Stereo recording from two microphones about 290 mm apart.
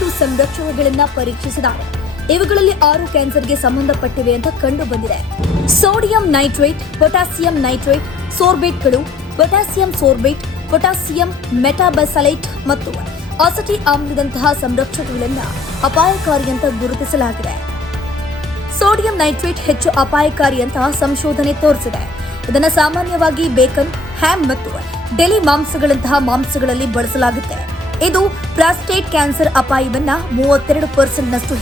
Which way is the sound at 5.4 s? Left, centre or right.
Centre.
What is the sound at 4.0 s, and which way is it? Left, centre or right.
Speech, left.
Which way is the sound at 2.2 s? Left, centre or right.
Centre.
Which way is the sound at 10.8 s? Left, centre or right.
Centre.